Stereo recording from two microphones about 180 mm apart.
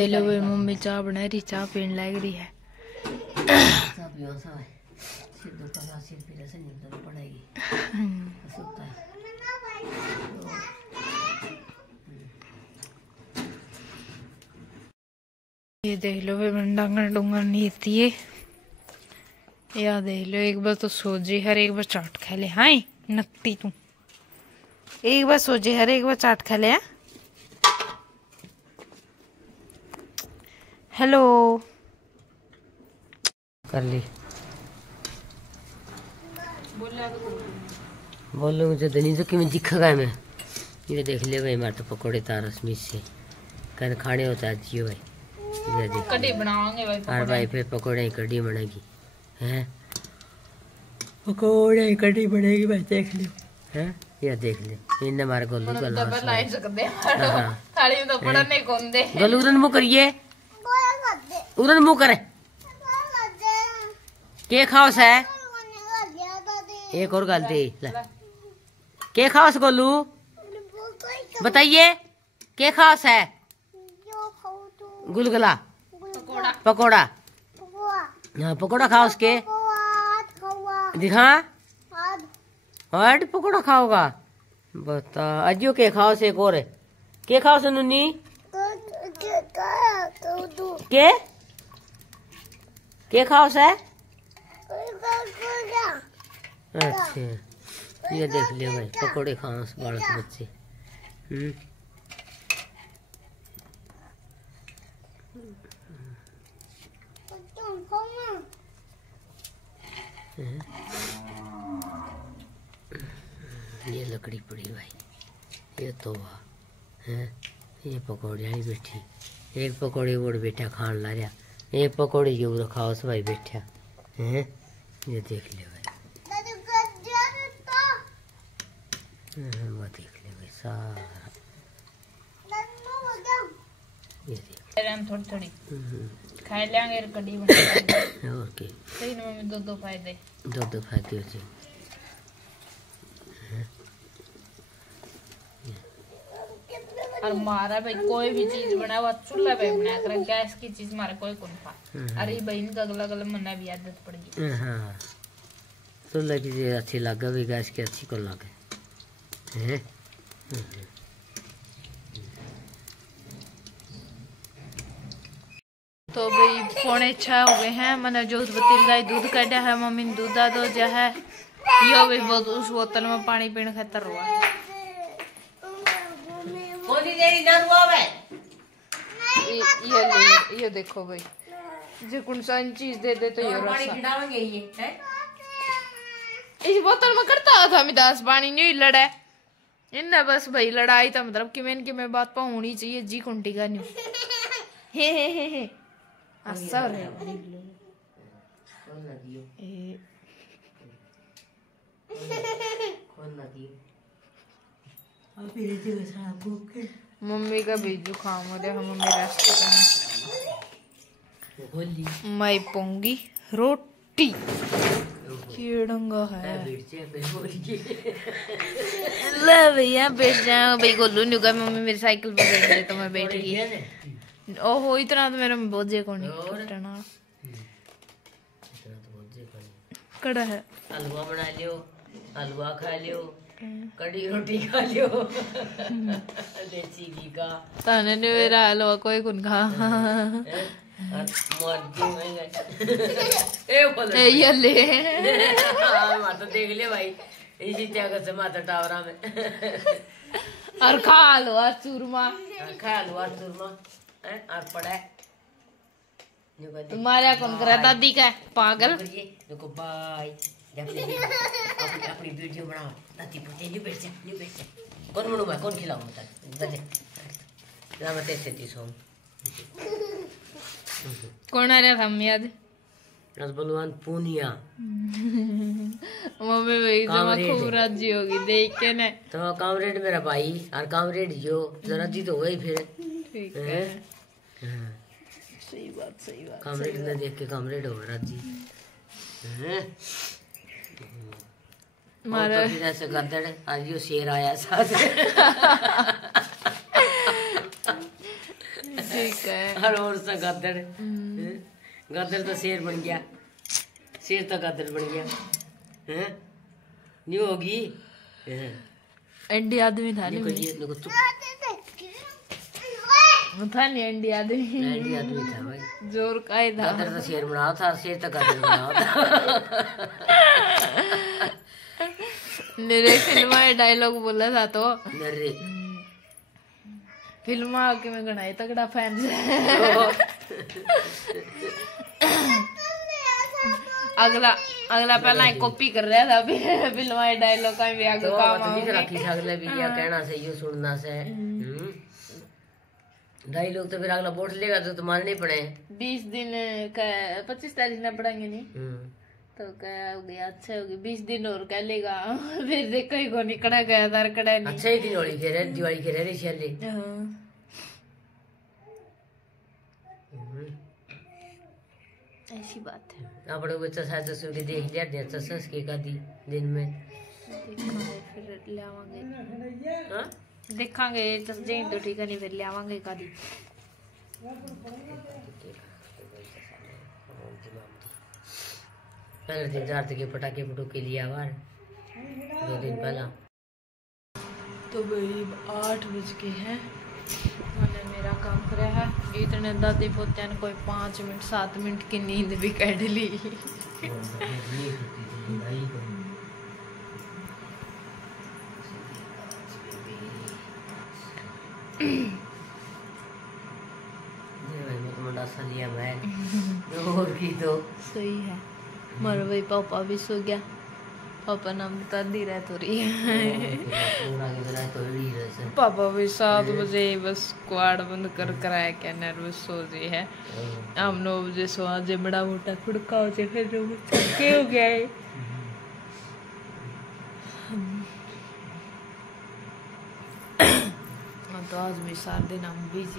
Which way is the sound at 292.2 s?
20° left (ahead or behind).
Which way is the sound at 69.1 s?
5° right (ahead or behind).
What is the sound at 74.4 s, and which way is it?
Child singing, 20° left (ahead or behind).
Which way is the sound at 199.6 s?
40° left (ahead or behind).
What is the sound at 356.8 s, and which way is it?
A woman's voice, 15° left (ahead or behind).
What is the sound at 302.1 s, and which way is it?
A woman's voice, 30° right (ahead or behind).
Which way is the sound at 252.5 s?
5° right (ahead or behind).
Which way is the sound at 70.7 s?
25° left (ahead or behind).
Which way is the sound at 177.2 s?
50° right (ahead or behind).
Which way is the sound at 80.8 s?
Centre (ahead or behind).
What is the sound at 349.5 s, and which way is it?
A woman's voice, 15° left (ahead or behind).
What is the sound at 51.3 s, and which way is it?
Speech, centre (ahead or behind).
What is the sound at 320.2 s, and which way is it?
Wail, 35° left (ahead or behind).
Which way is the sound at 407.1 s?
10° right (ahead or behind).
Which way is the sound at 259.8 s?
25° right (ahead or behind).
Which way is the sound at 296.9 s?
20° left (ahead or behind).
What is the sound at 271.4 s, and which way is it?
A woman's voice, 25° left (ahead or behind).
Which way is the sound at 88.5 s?
20° left (ahead or behind).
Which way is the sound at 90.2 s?
25° left (ahead or behind).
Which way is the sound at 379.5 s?
20° right (ahead or behind).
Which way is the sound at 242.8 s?
35° right (ahead or behind).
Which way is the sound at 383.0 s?
25° right (ahead or behind).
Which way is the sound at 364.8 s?
20° right (ahead or behind).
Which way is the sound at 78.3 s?
5° right (ahead or behind).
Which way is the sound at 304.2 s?
30° right (ahead or behind).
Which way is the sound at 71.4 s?
Centre (ahead or behind).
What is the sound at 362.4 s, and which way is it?
A woman's voice, 10° left (ahead or behind).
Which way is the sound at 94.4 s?
10° right (ahead or behind).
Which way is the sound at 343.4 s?
20° right (ahead or behind).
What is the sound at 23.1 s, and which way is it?
Speech, 10° left (ahead or behind).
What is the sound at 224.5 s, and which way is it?
Speech, 15° left (ahead or behind).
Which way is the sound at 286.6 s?
15° right (ahead or behind).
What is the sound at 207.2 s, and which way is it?
Speech, 15° left (ahead or behind).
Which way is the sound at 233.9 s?
30° right (ahead or behind).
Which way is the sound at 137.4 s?
5° right (ahead or behind).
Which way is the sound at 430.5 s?
10° left (ahead or behind).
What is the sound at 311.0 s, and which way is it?
Children playing, 20° right (ahead or behind).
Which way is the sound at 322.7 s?
20° left (ahead or behind).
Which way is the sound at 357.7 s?
10° left (ahead or behind).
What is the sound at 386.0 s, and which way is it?
Speech, 10° left (ahead or behind).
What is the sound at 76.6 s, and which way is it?
Speech, 5° right (ahead or behind).